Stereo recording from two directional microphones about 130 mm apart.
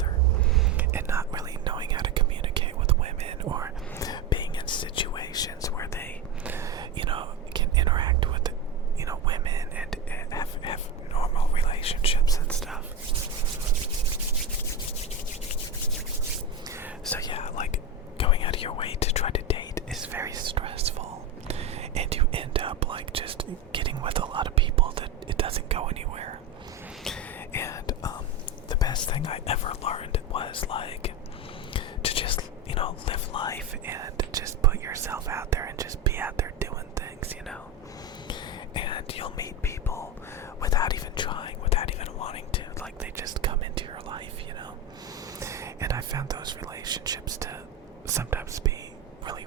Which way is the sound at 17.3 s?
65° left (ahead or behind).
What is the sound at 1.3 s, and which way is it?
Whispering, 35° right (ahead or behind).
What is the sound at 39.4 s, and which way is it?
Whispering, 20° left (ahead or behind).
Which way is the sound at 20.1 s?
20° right (ahead or behind).